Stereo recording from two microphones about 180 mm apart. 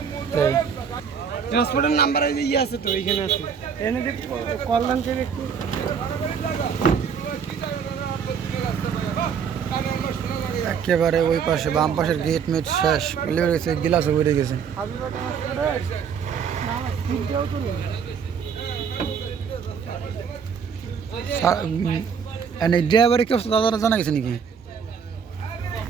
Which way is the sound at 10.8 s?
Centre (ahead or behind).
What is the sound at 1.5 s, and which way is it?
A man's voice, 65° left (ahead or behind).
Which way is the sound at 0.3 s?
15° left (ahead or behind).